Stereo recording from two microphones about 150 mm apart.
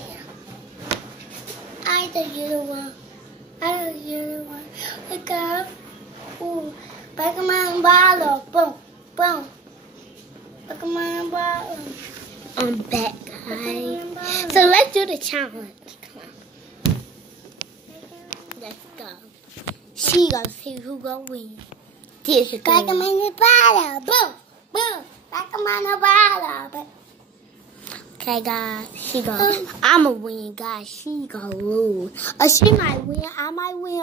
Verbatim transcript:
I the yellow one. I the yellow one. Look up. Ooh. Pokemon bottle. Boom. Boom. Pokemon bottle. I'm back, guys. So let's do the challenge. Come on. Let's go. She gonna see who gonna win. This is Pokemon bottle. Boom. Boom. Pokemon bottle. Okay, guys, she gonna, I'ma win, guys, she gonna lose. Or she might win, I might win.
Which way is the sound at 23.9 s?
35° left (ahead or behind).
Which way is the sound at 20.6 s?
5° left (ahead or behind).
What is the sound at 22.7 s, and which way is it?
A child's voice, 30° left (ahead or behind).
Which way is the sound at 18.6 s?
5° left (ahead or behind).